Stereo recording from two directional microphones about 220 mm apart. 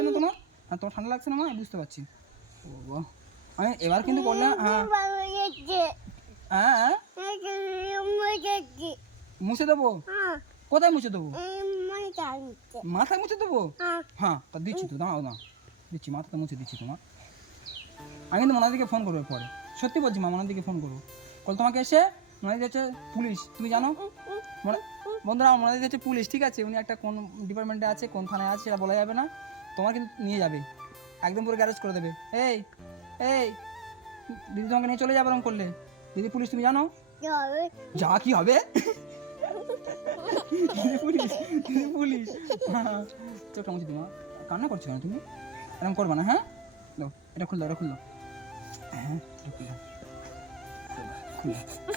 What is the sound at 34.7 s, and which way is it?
A man's voice, 30° right (ahead or behind).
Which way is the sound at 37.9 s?
30° right (ahead or behind).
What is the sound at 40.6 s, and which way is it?
A child's voice, 10° right (ahead or behind).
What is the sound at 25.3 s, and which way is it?
Speech, 35° right (ahead or behind).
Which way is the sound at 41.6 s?
35° right (ahead or behind).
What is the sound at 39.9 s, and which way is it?
Music, 30° right (ahead or behind).